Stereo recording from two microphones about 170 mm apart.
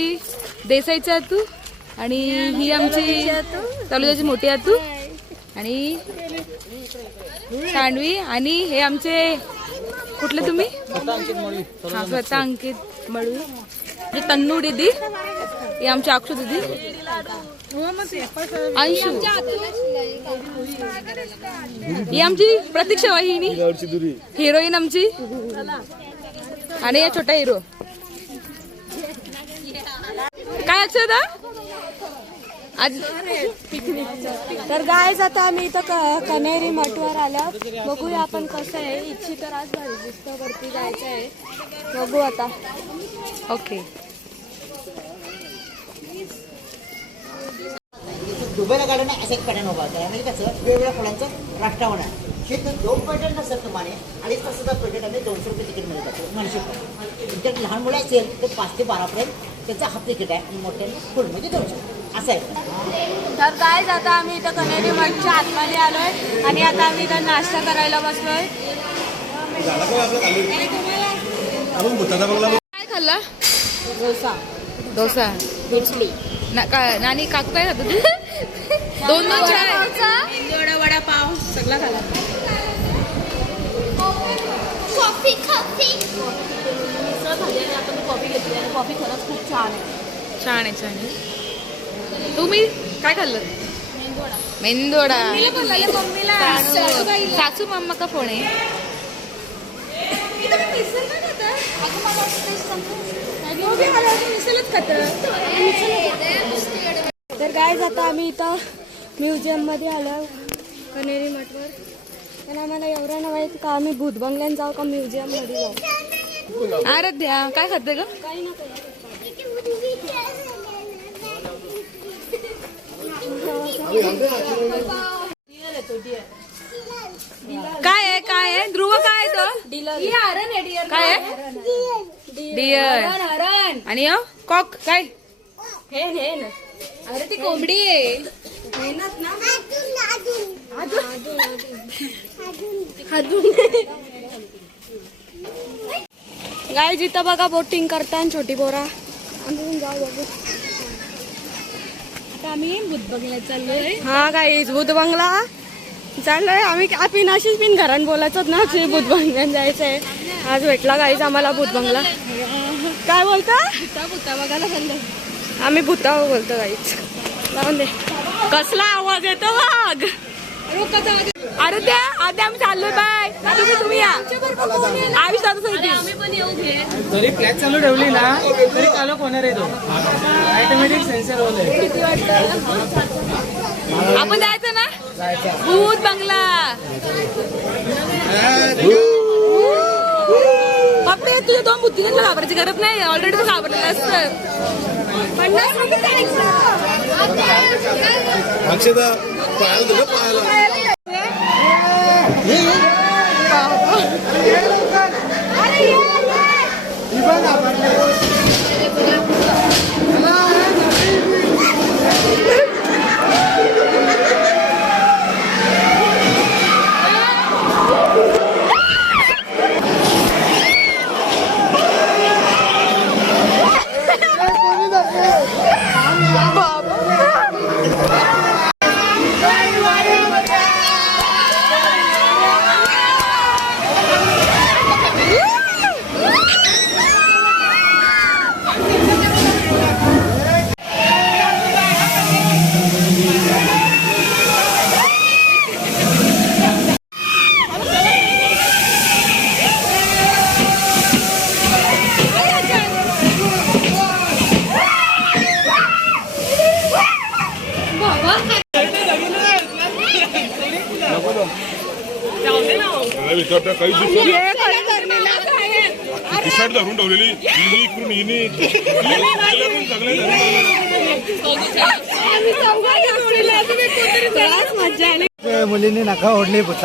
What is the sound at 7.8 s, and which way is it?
A woman's voice, centre (ahead or behind).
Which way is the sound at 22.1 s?
5° right (ahead or behind).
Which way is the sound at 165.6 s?
5° right (ahead or behind).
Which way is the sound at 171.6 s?
5° right (ahead or behind).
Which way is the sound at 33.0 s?
55° left (ahead or behind).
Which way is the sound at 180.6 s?
40° right (ahead or behind).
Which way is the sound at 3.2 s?
10° right (ahead or behind).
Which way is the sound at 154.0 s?
10° right (ahead or behind).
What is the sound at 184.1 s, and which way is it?
Speech, 5° left (ahead or behind).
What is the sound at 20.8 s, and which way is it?
Speech, 60° right (ahead or behind).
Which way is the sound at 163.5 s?
10° right (ahead or behind).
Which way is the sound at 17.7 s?
90° right.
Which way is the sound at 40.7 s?
55° left (ahead or behind).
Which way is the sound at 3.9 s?
Centre (ahead or behind).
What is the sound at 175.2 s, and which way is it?
Speech, 10° right (ahead or behind).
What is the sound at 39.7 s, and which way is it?
A child's voice, 15° left (ahead or behind).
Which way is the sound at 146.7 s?
5° right (ahead or behind).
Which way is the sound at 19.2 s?
40° right (ahead or behind).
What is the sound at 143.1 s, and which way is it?
Speech, 70° left (ahead or behind).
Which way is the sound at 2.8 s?
35° right (ahead or behind).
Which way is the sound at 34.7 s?
20° right (ahead or behind).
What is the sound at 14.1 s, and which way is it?
A woman's voice, 5° right (ahead or behind).